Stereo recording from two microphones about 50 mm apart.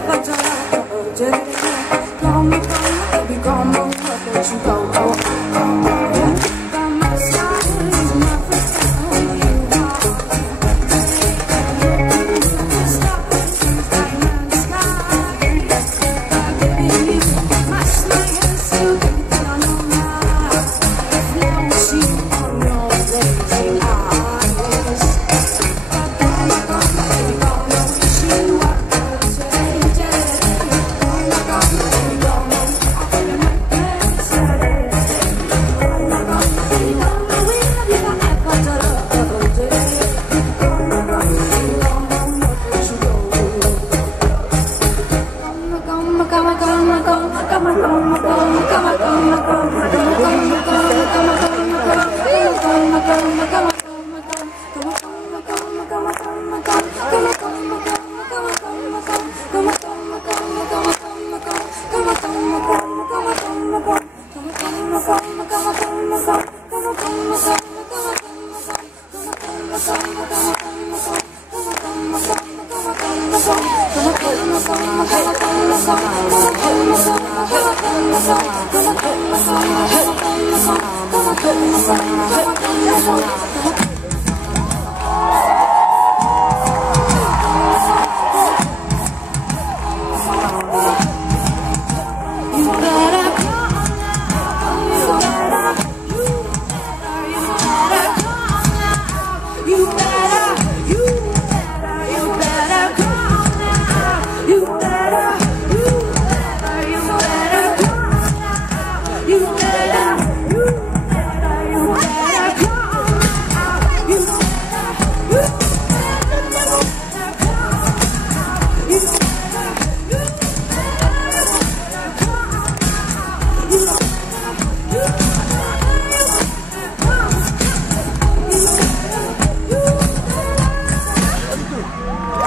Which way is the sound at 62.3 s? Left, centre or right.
Right.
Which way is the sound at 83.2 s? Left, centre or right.
Centre.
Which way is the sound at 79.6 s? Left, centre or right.
Centre.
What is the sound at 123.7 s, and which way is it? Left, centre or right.
Music, left.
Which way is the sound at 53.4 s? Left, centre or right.
Centre.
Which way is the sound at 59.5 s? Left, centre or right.
Left.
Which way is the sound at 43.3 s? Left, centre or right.
Left.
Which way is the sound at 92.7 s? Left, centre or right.
Right.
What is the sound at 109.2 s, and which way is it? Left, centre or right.
Music, left.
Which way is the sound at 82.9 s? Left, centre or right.
Centre.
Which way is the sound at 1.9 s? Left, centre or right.
Right.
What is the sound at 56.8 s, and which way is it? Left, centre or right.
Music, left.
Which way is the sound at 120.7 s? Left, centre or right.
Left.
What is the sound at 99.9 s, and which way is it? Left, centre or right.
Music, left.